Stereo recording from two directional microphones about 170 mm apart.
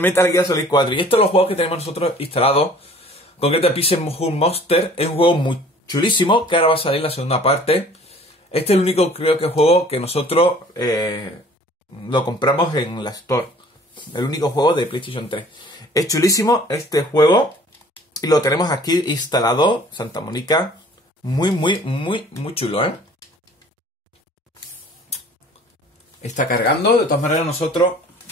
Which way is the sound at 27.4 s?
35° left (ahead or behind).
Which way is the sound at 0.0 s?
15° left (ahead or behind).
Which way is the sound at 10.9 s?
20° left (ahead or behind).